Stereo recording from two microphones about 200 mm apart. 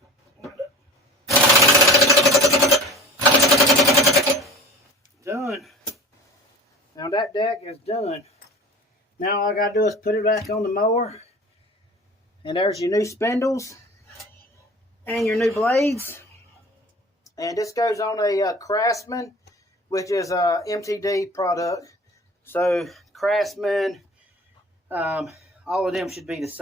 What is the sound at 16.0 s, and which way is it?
Speech, 10° left (ahead or behind).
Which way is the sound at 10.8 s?
35° left (ahead or behind).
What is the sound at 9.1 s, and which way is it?
Speech, 45° left (ahead or behind).